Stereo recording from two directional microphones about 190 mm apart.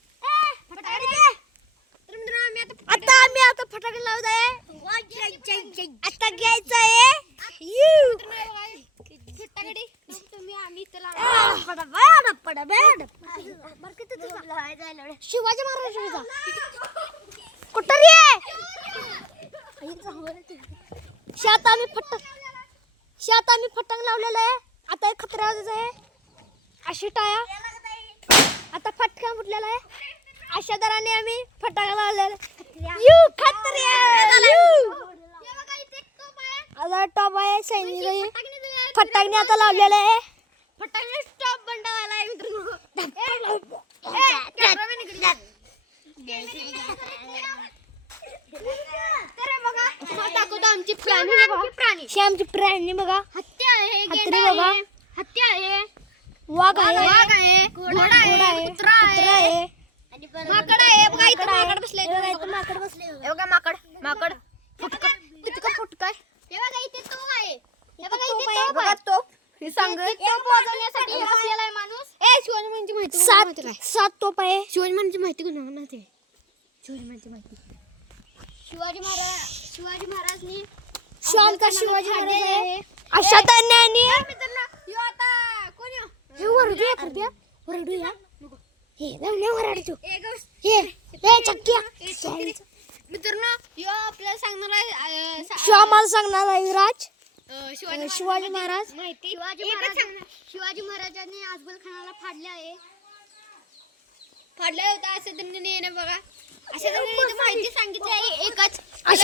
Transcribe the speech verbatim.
आता आम्ही आता फटाके लावत आहे. आता घ्यायचं आहे फटाकडी. तुम्ही आम्ही शिवाजी महाराजांचा कुठं रे शेत आम्ही फटक शेत आम्ही फटक लावलेलं आहे. आता एक खतराच आहे अशी टाया. आता फटका फुटलेला आहे. अशा दराने आम्ही फटाका लावलेला यू खतऱ्या आता टॉप आहे सैनिक फटाकने आता लावलेला आहे. फटाकने स्टॉप बंद झाला आहे मित्रांनो. आमची प्राणी प्राणी आमची प्राणी बघा. हत्ती आहे बघा. हत्ती आहे वाघ आहे वाघ आहे घोडा आहे कुत्रा आहे माकड आहे बघा. इथं माकड बसले माकड बसले बघा. माकड माकड फुटका किती फुटका हे बघा. इथे तोफ आहे हे बघा. इथे बघा तोफ हे सांग तोफ वाजवण्यासाठी बसलेला आहे माणूस. ए शिवाजी महाराजांची माहिती सात सात तोफ आहे. शिवाजी महाराजांची माहिती कोण माहिती आहे? शिवाजी महाराजांची माहिती शिवाजी महाराज शिवाजी महाराजनी शांत शिवाजी महाराज आहे. अशा तऱ्हेने मित्रांनो यो आता कोण यो हे वरडू या करत्या वरडू या हे जाऊन वरडू हे हे चक्किया मित्रांनो यो आपल्याला सांगणार आहे. शिवाजी सांगणार आहे विराज शिवाजी महाराज माहिती. शिवाजी महाराज शिवाजी महाराजांनी अफजल खानाला फाडले आहे. फाडले होता असं त्यांनी बघा. अशा तऱ्हेने माहिती सांगितली आहे एकच.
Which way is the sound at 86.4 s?
50° right (ahead or behind).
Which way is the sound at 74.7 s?
60° right (ahead or behind).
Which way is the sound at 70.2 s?
25° left (ahead or behind).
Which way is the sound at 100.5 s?
20° right (ahead or behind).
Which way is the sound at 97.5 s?
50° right (ahead or behind).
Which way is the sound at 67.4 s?
30° left (ahead or behind).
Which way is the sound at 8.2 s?
30° left (ahead or behind).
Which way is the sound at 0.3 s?
30° right (ahead or behind).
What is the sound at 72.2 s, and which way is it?
A child's voice, 40° right (ahead or behind).